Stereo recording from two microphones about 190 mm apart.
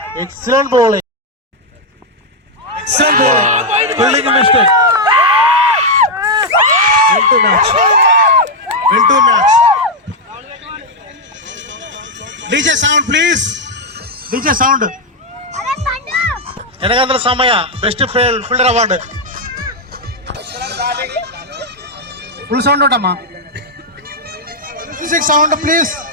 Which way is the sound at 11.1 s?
75° right (ahead or behind).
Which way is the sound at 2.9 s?
55° right (ahead or behind).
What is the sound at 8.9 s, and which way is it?
Speech, 40° right (ahead or behind).